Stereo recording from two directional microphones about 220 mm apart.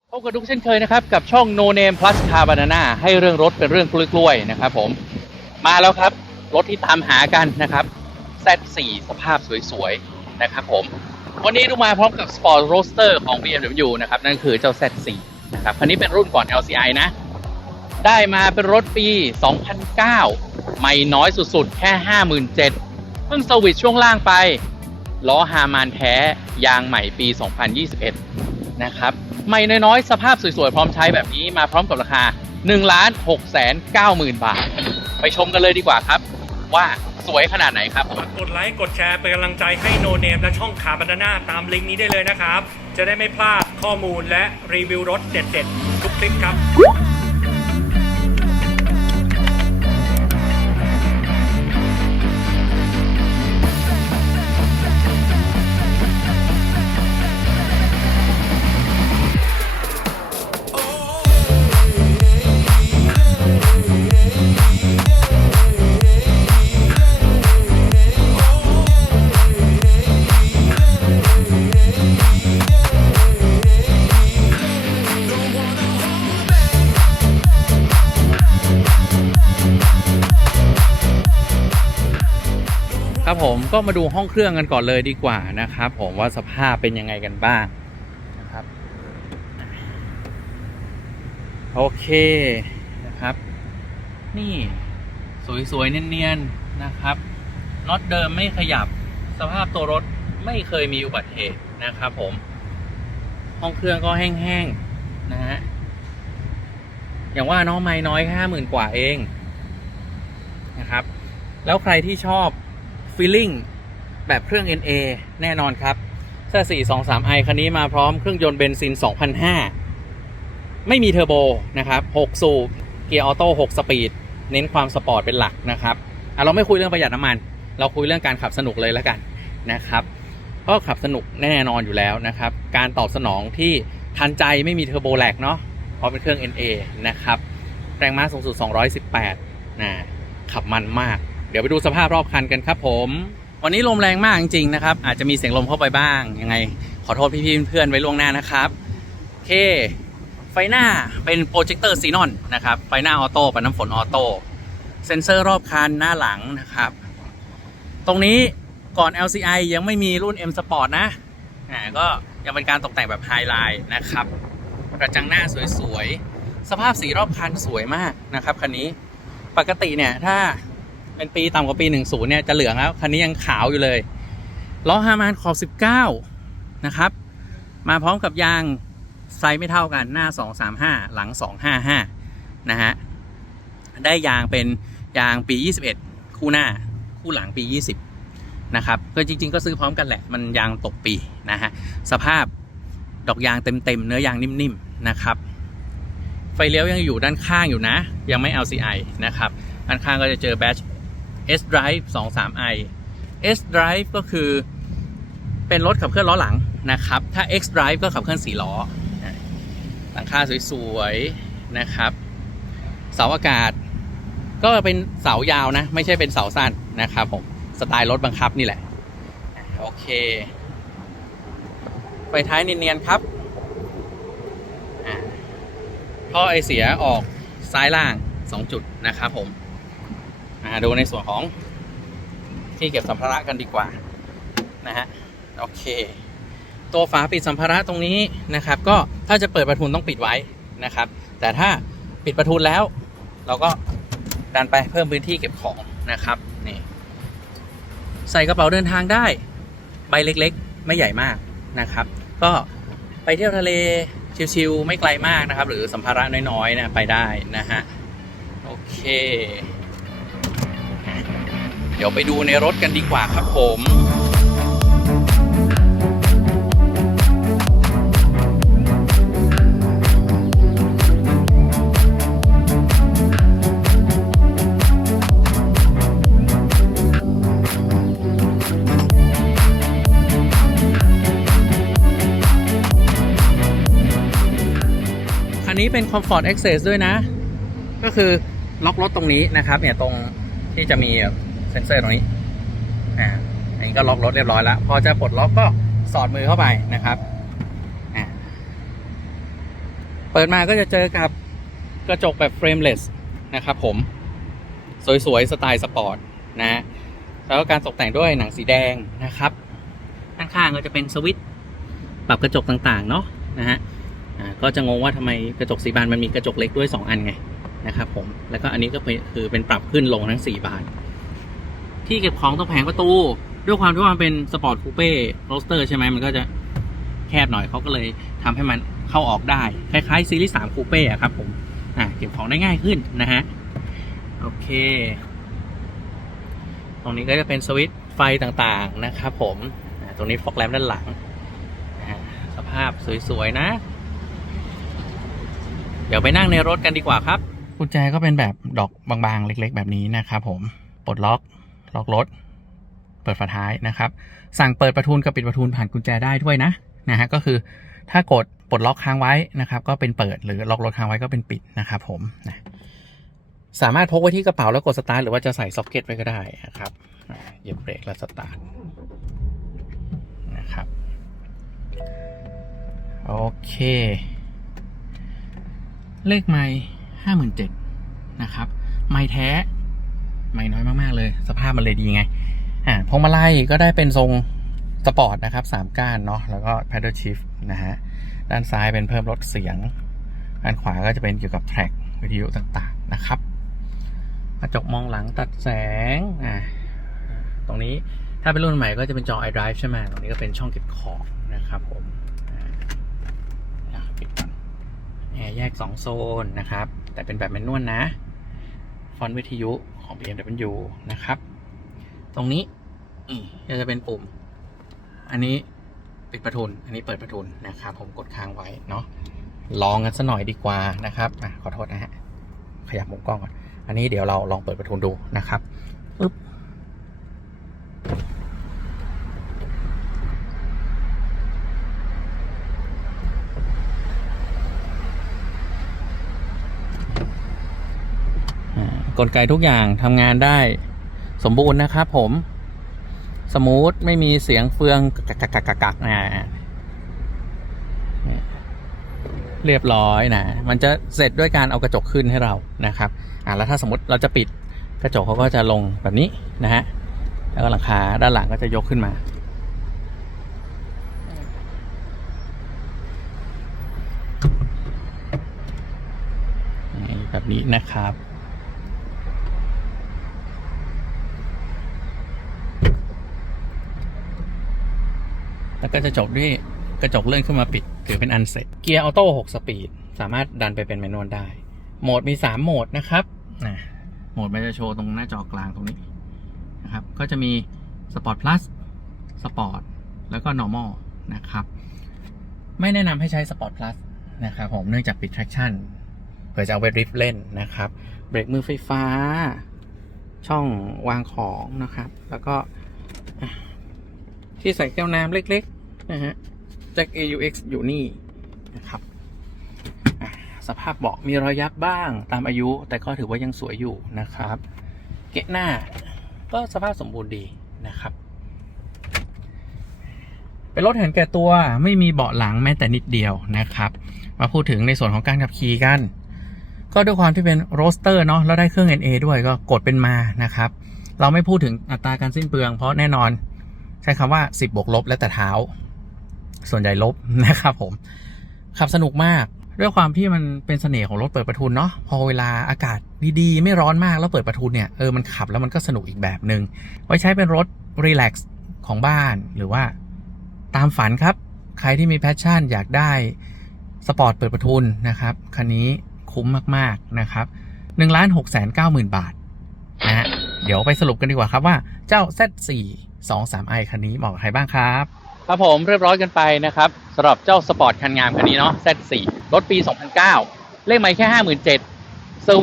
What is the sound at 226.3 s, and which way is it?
Speech, centre (ahead or behind).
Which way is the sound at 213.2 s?
5° right (ahead or behind).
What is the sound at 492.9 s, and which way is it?
Speech, 15° right (ahead or behind).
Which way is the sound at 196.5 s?
Centre (ahead or behind).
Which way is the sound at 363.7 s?
20° right (ahead or behind).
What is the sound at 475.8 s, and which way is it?
Speech, 40° right (ahead or behind).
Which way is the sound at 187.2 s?
15° left (ahead or behind).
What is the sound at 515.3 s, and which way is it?
Speech, centre (ahead or behind).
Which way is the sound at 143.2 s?
Centre (ahead or behind).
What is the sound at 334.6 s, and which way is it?
Speech, 10° right (ahead or behind).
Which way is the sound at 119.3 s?
Centre (ahead or behind).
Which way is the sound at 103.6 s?
5° right (ahead or behind).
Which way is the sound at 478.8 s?
Centre (ahead or behind).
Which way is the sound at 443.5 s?
15° right (ahead or behind).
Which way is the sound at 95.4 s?
Centre (ahead or behind).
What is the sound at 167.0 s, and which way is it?
Speech, centre (ahead or behind).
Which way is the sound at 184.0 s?
5° right (ahead or behind).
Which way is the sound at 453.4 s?
15° right (ahead or behind).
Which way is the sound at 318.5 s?
Centre (ahead or behind).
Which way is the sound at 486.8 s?
10° right (ahead or behind).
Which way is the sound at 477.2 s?
40° right (ahead or behind).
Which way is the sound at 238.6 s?
Centre (ahead or behind).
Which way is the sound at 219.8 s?
Centre (ahead or behind).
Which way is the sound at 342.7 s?
5° right (ahead or behind).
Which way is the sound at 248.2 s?
Centre (ahead or behind).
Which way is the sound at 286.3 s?
Centre (ahead or behind).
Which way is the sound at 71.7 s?
Centre (ahead or behind).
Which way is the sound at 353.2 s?
5° right (ahead or behind).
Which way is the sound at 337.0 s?
5° right (ahead or behind).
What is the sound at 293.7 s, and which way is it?
Speech, 15° left (ahead or behind).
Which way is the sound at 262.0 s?
Centre (ahead or behind).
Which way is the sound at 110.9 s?
5° right (ahead or behind).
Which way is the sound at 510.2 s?
10° right (ahead or behind).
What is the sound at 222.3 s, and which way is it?
Speech, 5° left (ahead or behind).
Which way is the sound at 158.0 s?
5° right (ahead or behind).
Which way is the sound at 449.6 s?
30° right (ahead or behind).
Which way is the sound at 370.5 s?
5° left (ahead or behind).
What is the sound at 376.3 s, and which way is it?
A man's voice, 5° right (ahead or behind).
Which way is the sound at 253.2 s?
5° left (ahead or behind).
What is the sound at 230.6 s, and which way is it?
Speech, centre (ahead or behind).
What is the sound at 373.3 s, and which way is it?
Speech, 10° right (ahead or behind).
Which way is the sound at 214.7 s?
Centre (ahead or behind).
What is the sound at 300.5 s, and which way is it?
Speech, 10° left (ahead or behind).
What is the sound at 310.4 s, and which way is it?
Speech, 5° right (ahead or behind).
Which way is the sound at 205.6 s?
10° right (ahead or behind).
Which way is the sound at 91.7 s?
10° right (ahead or behind).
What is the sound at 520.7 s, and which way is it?
Speech, 10° left (ahead or behind).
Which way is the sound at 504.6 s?
Centre (ahead or behind).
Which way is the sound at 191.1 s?
Centre (ahead or behind).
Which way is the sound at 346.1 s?
Centre (ahead or behind).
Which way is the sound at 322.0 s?
Centre (ahead or behind).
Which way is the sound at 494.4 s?
20° right (ahead or behind).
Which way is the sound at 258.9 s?
Centre (ahead or behind).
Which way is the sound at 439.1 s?
30° right (ahead or behind).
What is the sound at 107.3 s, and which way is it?
Speech, 5° right (ahead or behind).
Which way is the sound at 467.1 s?
25° right (ahead or behind).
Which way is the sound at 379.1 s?
5° right (ahead or behind).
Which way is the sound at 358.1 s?
10° right (ahead or behind).